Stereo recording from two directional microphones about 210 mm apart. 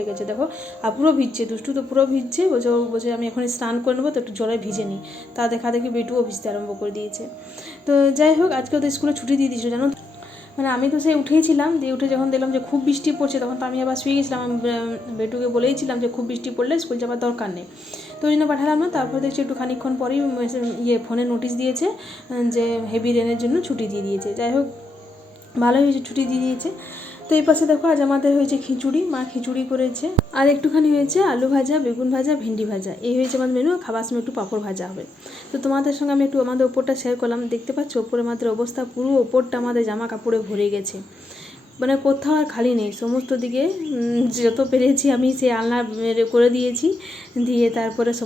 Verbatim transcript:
গেছে দেখো, আর পুরো ভিজছে, দুষ্টু তো পুরো ভিজছে, বলছে বলছে আমি এখন স্নান করে নেবো, তো একটু জলে ভিজে নিই। তা দেখা দেখি বেটুও ভিজতে আরম্ভ করে দিয়েছে। তো যাই হোক, আজকে তো স্কুলে ছুটি দিয়ে দিয়েছিল জানো, মানে আমি তো সেই উঠেইছিলাম, দিয়ে উঠে যখন দেখলাম যে খুব বৃষ্টি পড়ছে, তখন তো আমি আবার শুয়ে গেছিলাম। বেটুকে বলেইছিলাম যে খুব বৃষ্টি পড়লে স্কুল যাওয়ার দরকার নেই, তো ওই জন্য পাঠালাম না। তারপর দেখছি একটু খানিকক্ষণ পরেই ইয়ে ফোনে নোটিশ দিয়েছে যে হেভি রেনের জন্য ছুটি দিয়ে দিয়েছে। যাই হোক, ভালোই হয়েছে, ছুটি দিয়ে দিয়েছে। তো এই পাশে দেখো আজ আমাদের হয়েছে খিচুড়ি, মা খিচুড়ি করেছে, আর একটুখানি হয়েছে আলু ভাজা, বেগুন ভাজা, ভেন্ডি ভাজা, এই হয়েছে আমাদের মেনু। খাবার সময় একটু পাঁপড় ভাজা হবে। তো তোমাদের সঙ্গে আমি একটু আমাদের ওপরটা শেয়ার করলাম। দেখতে পাচ্ছ ওপরে আমাদের অবস্থা, পুরো ওপরটা আমাদের জামা কাপড়ে ভরে গেছে, মানে কোথাও আর খালি নেই, সমস্ত দিকে যত পেরেছি আমি সে আলনা করে দিয়েছি, দিয়ে তারপরে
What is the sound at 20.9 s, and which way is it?
A woman's voice, 55° left (ahead or behind).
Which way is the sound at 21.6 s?
Centre (ahead or behind).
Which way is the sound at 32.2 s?
5° left (ahead or behind).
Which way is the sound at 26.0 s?
5° left (ahead or behind).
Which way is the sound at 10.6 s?
5° left (ahead or behind).